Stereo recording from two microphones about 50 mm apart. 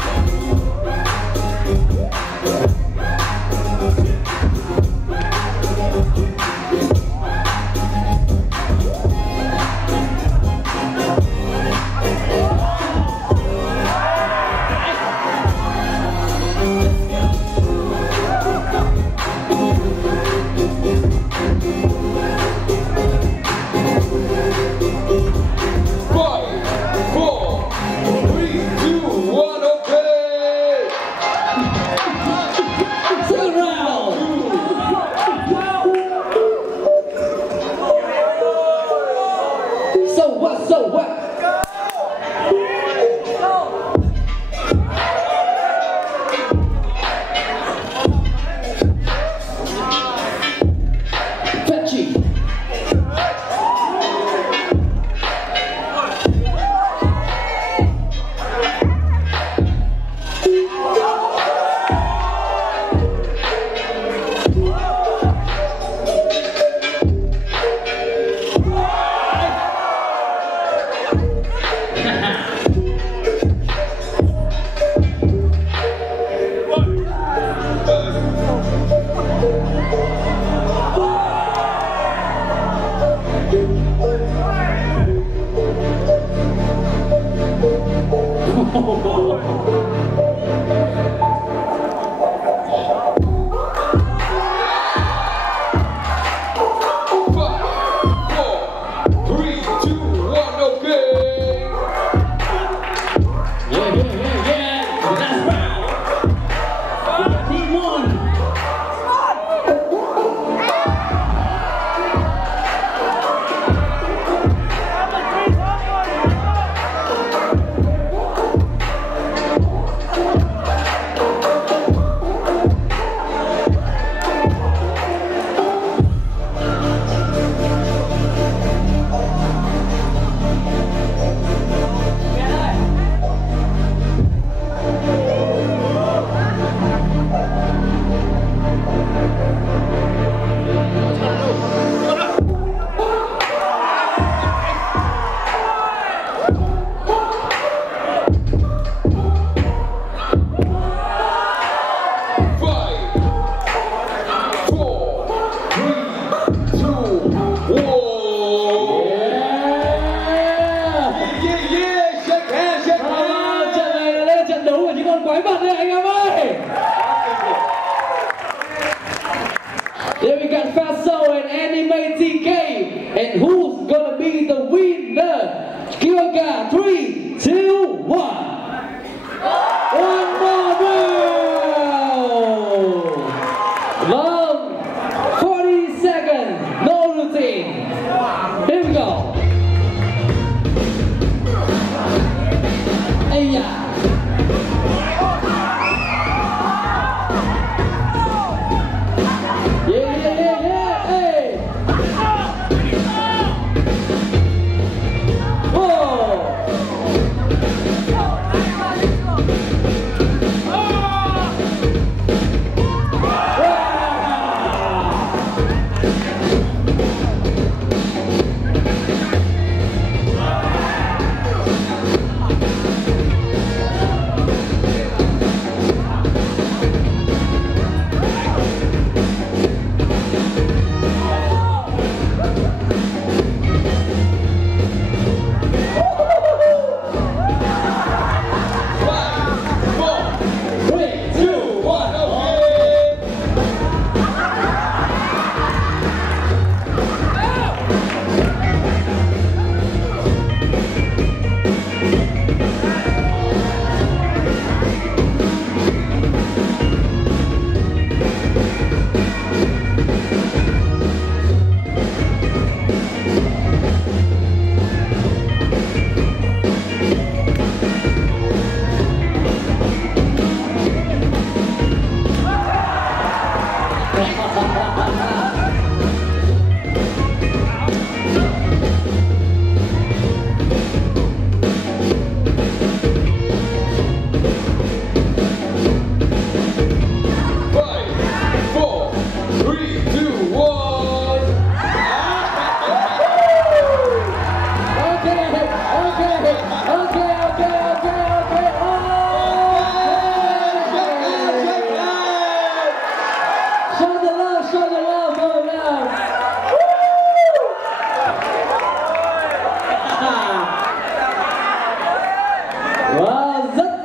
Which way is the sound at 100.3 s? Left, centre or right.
Right.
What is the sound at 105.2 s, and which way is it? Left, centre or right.
Music, right.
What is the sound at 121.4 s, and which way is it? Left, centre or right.
Music, right.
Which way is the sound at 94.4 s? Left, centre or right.
Left.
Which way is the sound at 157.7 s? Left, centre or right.
Right.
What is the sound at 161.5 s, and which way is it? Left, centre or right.
Music, right.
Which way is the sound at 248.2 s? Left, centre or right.
Right.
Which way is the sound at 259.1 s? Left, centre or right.
Right.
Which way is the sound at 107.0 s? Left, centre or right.
Left.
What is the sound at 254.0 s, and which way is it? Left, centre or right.
Music, left.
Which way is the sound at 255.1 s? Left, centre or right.
Right.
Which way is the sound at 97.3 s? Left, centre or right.
Right.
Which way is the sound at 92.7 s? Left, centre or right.
Right.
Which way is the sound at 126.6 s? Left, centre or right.
Right.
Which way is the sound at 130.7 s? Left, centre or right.
Right.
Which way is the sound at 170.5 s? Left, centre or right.
Right.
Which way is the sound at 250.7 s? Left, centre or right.
Right.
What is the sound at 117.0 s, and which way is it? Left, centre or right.
Music, left.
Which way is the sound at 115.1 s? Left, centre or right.
Right.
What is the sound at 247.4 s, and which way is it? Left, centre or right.
Music, left.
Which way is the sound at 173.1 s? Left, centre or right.
Right.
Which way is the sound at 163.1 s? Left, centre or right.
Right.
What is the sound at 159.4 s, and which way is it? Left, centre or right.
Civil defense siren, centre.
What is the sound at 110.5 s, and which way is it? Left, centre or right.
Music, left.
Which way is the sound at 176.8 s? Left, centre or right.
Left.